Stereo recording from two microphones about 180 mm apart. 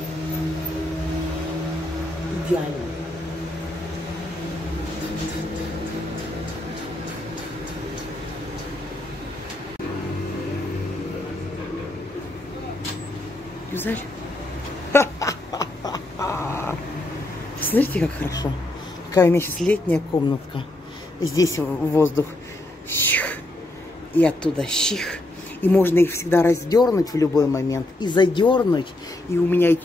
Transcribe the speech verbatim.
Идеально. Güzel. Посмотрите, как хорошо. Какая у меня сейчас летняя комнатка. Здесь воздух. Щих. И оттуда щих. И можно их всегда раздернуть в любой момент. И задернуть. И у меня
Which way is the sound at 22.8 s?
10° left (ahead or behind).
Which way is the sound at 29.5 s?
10° left (ahead or behind).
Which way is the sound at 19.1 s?
15° left (ahead or behind).